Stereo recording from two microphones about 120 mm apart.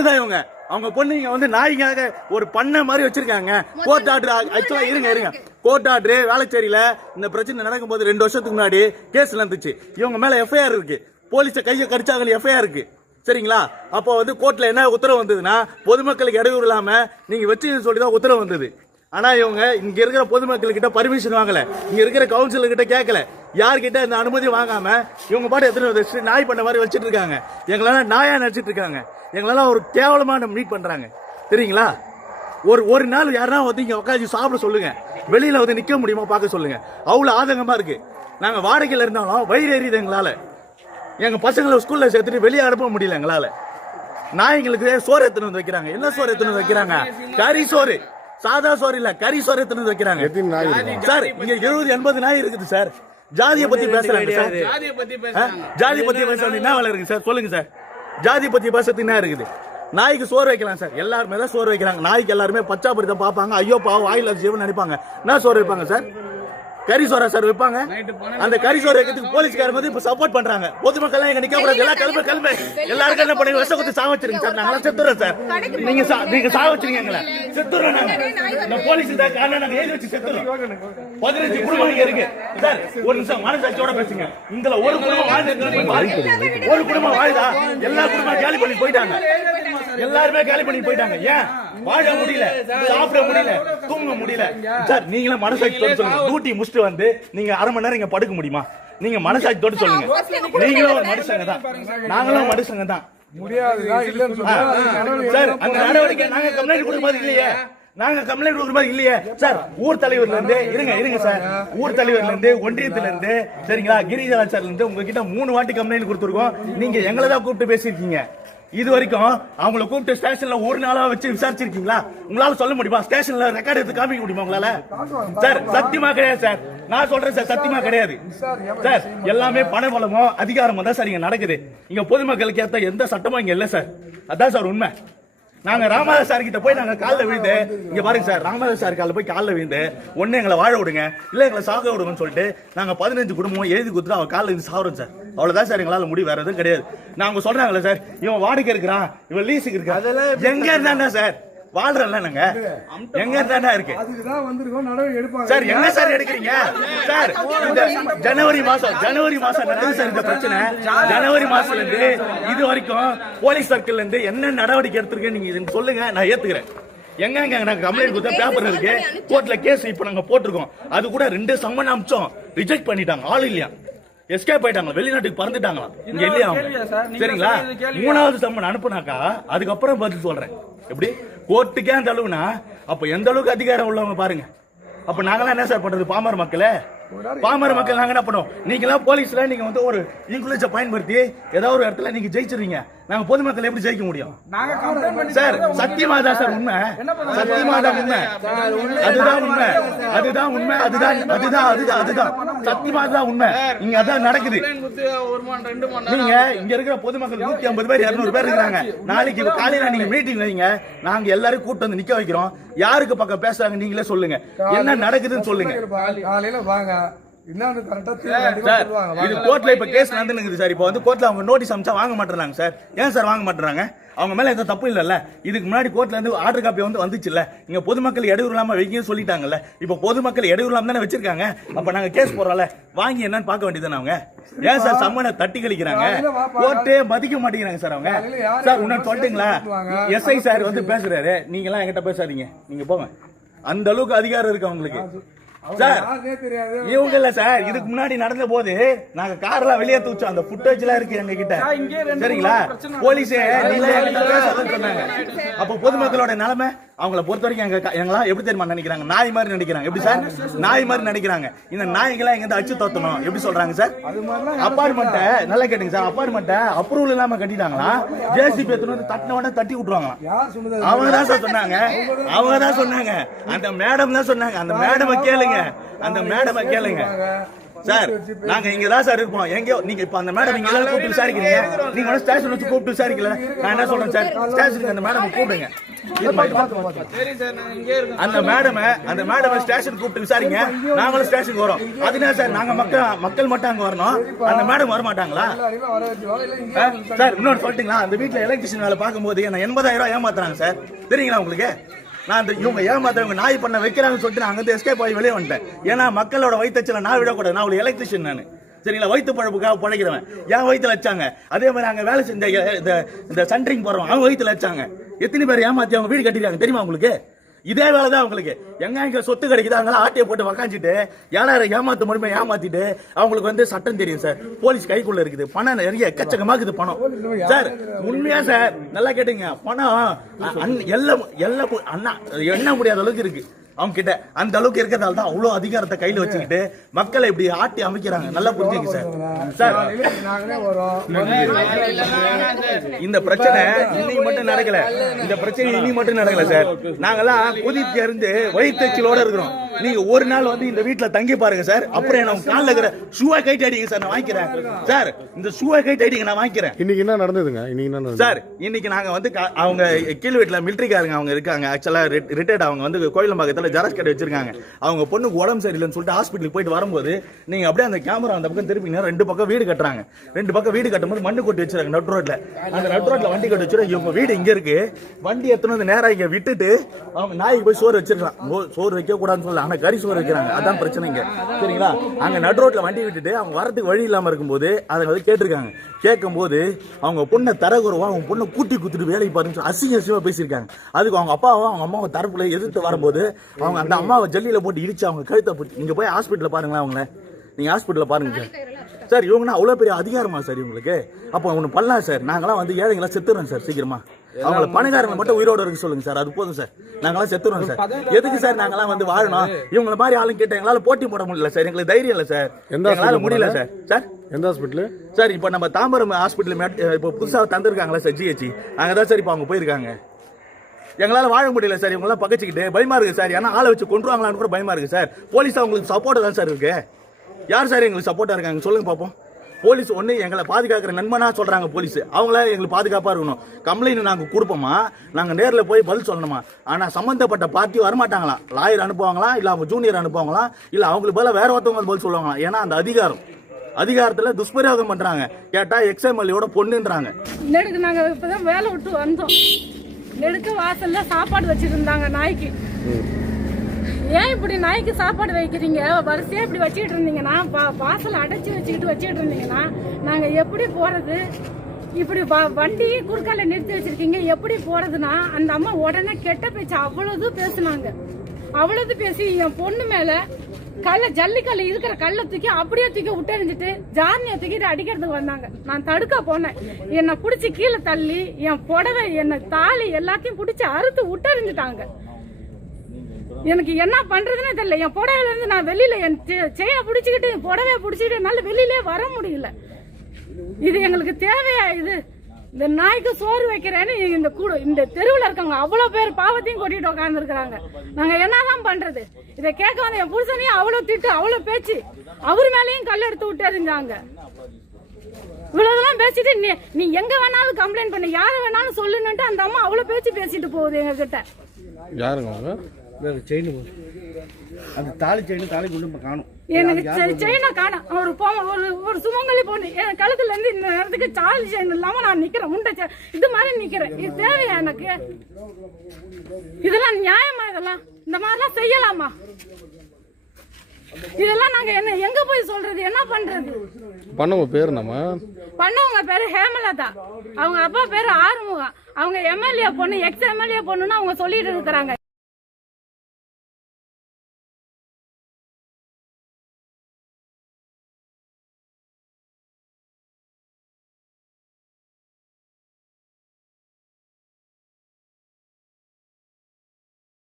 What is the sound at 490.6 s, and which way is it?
A woman's voice, 20° right (ahead or behind).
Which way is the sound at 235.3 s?
5° right (ahead or behind).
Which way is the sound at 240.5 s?
20° right (ahead or behind).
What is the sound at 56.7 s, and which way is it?
Speech, 5° left (ahead or behind).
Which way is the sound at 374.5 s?
15° right (ahead or behind).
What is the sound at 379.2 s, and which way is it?
Speech, 15° right (ahead or behind).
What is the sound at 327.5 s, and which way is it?
A man's voice, 20° right (ahead or behind).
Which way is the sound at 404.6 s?
15° right (ahead or behind).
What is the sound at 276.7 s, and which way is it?
A man's voice, centre (ahead or behind).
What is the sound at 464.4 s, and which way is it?
A woman's voice, 30° right (ahead or behind).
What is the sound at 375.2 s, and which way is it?
A man's voice, 30° right (ahead or behind).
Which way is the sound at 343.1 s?
15° right (ahead or behind).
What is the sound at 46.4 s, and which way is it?
A man's voice, 20° right (ahead or behind).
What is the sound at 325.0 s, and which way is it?
A man's voice, 10° right (ahead or behind).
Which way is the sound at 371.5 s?
Centre (ahead or behind).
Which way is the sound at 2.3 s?
10° right (ahead or behind).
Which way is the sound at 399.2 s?
5° right (ahead or behind).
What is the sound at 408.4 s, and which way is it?
A man's voice, 25° right (ahead or behind).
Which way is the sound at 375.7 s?
15° right (ahead or behind).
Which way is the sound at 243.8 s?
20° right (ahead or behind).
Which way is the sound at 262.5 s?
Centre (ahead or behind).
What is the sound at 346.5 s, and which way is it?
A man's voice, 15° right (ahead or behind).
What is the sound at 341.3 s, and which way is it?
Speech, 90° left.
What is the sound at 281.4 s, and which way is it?
Speech, centre (ahead or behind).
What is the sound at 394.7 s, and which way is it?
Speech, 30° right (ahead or behind).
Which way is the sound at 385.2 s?
25° right (ahead or behind).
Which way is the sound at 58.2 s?
Centre (ahead or behind).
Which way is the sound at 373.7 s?
Centre (ahead or behind).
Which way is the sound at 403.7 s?
30° right (ahead or behind).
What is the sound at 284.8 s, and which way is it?
A man's voice, 15° right (ahead or behind).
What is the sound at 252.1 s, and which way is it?
A man's voice, centre (ahead or behind).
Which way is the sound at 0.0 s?
25° right (ahead or behind).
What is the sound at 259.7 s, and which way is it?
A man's voice, 10° left (ahead or behind).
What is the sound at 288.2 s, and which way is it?
A man's voice, 15° right (ahead or behind).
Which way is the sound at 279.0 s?
Centre (ahead or behind).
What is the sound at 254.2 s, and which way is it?
Speech, 35° left (ahead or behind).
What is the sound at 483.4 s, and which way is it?
A woman's voice, 15° right (ahead or behind).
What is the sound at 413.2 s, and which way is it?
A man's voice, 15° right (ahead or behind).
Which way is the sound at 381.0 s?
25° right (ahead or behind).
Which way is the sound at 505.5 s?
20° right (ahead or behind).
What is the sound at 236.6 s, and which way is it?
A man's voice, 30° right (ahead or behind).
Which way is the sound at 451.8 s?
5° left (ahead or behind).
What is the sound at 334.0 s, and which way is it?
A man's voice, centre (ahead or behind).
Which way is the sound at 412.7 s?
5° left (ahead or behind).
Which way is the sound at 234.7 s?
30° right (ahead or behind).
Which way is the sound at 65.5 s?
15° right (ahead or behind).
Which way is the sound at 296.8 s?
15° left (ahead or behind).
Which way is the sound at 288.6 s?
Centre (ahead or behind).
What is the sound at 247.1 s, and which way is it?
A man's voice, 25° right (ahead or behind).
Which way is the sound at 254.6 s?
15° left (ahead or behind).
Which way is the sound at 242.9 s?
35° right (ahead or behind).